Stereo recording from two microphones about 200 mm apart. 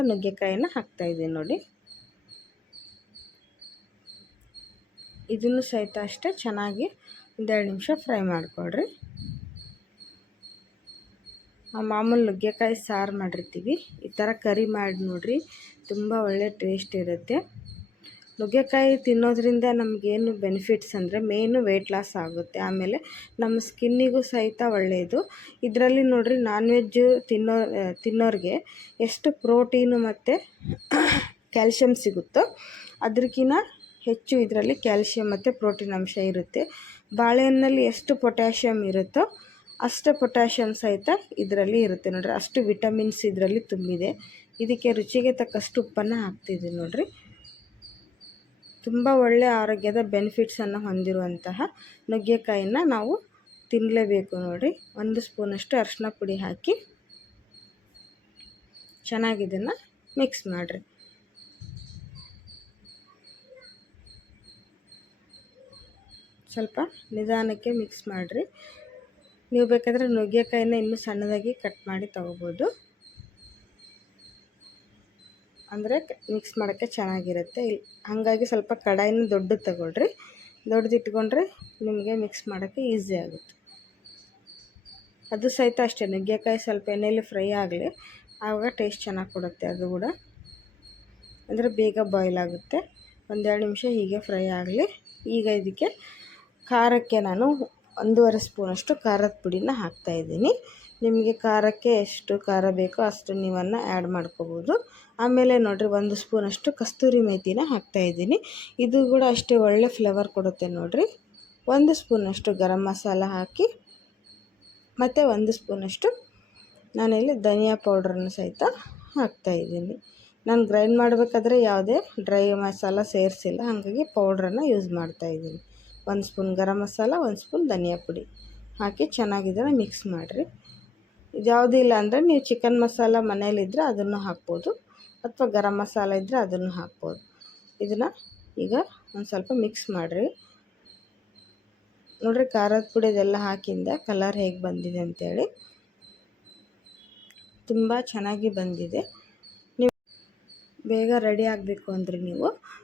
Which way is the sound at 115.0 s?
20° left (ahead or behind).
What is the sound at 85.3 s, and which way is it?
Speech, 10° left (ahead or behind).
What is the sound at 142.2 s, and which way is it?
Speech, 5° left (ahead or behind).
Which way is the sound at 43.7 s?
10° left (ahead or behind).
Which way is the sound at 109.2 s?
25° left (ahead or behind).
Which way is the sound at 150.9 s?
15° left (ahead or behind).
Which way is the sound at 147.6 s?
5° left (ahead or behind).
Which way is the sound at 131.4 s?
10° left (ahead or behind).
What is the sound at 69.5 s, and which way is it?
Speech, 10° left (ahead or behind).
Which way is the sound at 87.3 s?
10° left (ahead or behind).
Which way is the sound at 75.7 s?
10° left (ahead or behind).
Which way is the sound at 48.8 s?
5° left (ahead or behind).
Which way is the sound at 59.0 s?
10° left (ahead or behind).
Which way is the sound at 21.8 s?
10° left (ahead or behind).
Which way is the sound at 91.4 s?
10° left (ahead or behind).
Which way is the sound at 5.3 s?
10° left (ahead or behind).